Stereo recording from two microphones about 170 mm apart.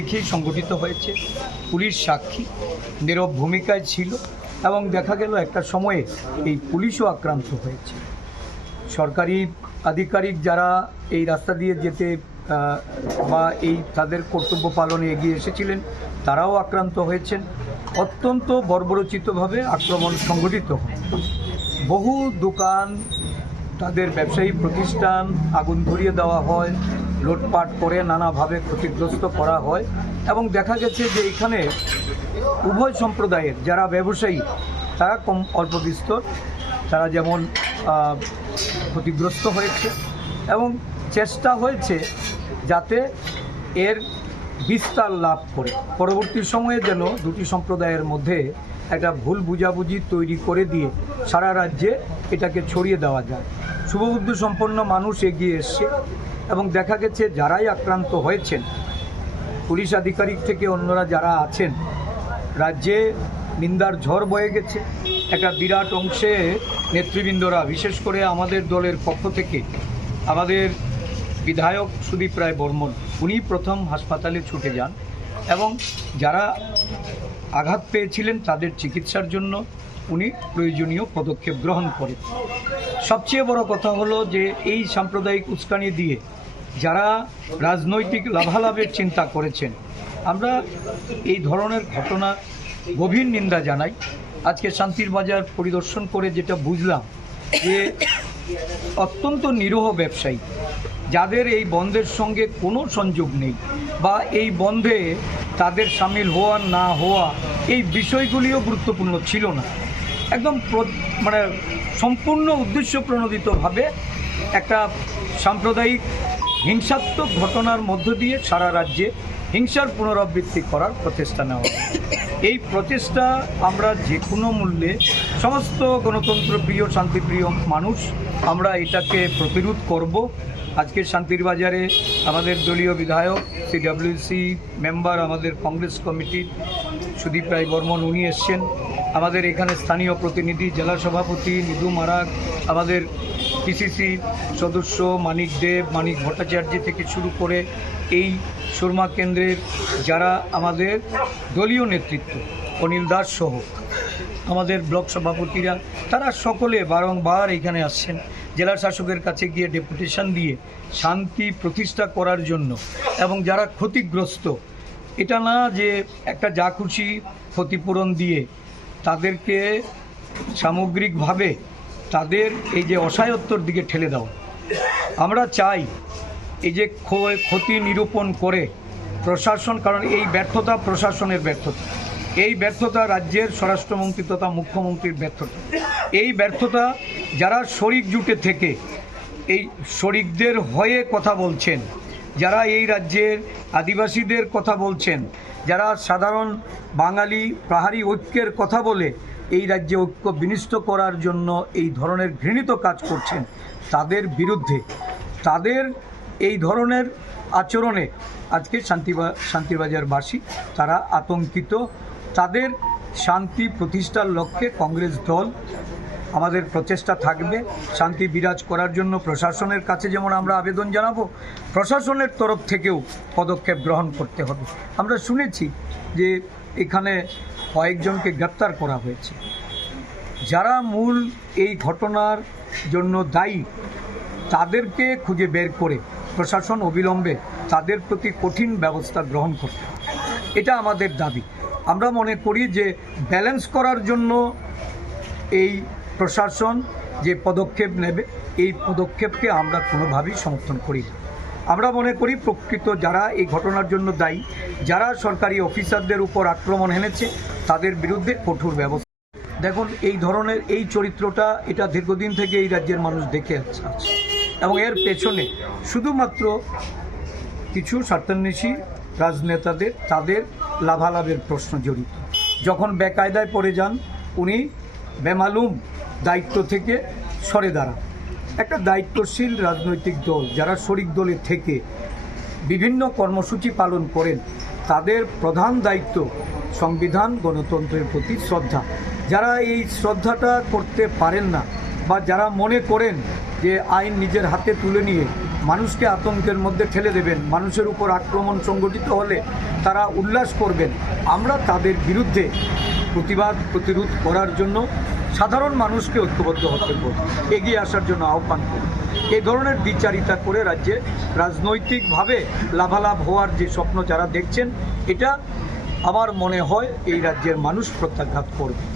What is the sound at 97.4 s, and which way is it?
Speech, 25° right (ahead or behind).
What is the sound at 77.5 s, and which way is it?
Speech, 5° right (ahead or behind).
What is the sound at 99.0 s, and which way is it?
A man's voice, 5° right (ahead or behind).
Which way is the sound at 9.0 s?
Centre (ahead or behind).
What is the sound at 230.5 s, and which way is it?
A man's voice, centre (ahead or behind).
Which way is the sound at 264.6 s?
Centre (ahead or behind).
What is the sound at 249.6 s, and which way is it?
Speech, 60° right (ahead or behind).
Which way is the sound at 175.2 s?
5° right (ahead or behind).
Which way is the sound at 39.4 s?
Centre (ahead or behind).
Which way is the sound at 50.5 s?
5° left (ahead or behind).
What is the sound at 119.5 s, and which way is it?
Speech, 10° right (ahead or behind).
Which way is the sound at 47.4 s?
5° left (ahead or behind).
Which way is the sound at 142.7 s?
Centre (ahead or behind).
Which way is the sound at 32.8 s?
5° left (ahead or behind).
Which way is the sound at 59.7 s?
5° left (ahead or behind).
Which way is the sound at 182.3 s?
10° right (ahead or behind).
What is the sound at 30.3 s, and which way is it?
A man's voice, 5° left (ahead or behind).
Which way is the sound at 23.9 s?
5° left (ahead or behind).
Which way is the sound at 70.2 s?
Centre (ahead or behind).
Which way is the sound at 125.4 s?
10° right (ahead or behind).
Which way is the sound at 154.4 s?
10° right (ahead or behind).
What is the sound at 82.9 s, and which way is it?
Speech, 10° right (ahead or behind).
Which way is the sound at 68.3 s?
Centre (ahead or behind).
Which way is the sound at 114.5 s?
Centre (ahead or behind).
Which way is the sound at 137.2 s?
10° right (ahead or behind).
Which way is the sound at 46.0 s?
10° left (ahead or behind).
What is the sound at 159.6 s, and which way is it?
A man's voice, 10° right (ahead or behind).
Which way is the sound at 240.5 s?
Centre (ahead or behind).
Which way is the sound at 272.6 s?
5° right (ahead or behind).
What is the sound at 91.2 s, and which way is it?
A man's voice, 5° right (ahead or behind).